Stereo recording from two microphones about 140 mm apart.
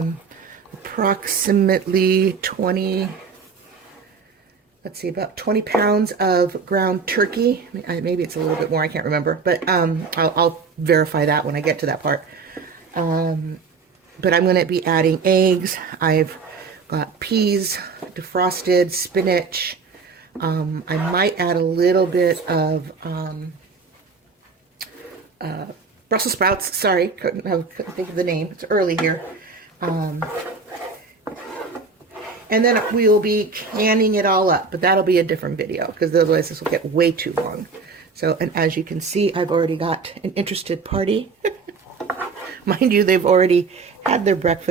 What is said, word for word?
approximately twenty, let's see, about twenty pounds of ground turkey. Maybe it's a little bit more, I can't remember, but um, I'll, I'll verify that when I get to that part. Um, but I'm going to be adding eggs. I've got peas, defrosted, spinach. Um, I might add a little bit of um, uh, Brussels sprouts. Sorry, couldn't, I couldn't think of the name. It's early here. Um, and then we will be canning it all up, but that'll be a different video because otherwise this will get way too long. So, and as you can see, I've already got an interested party. Mind you, they've already had their breakfast.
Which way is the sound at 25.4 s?
90° right.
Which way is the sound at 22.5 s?
90° right.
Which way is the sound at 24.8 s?
90° right.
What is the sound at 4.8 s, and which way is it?
Speech, 90° right.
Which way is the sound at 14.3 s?
90° right.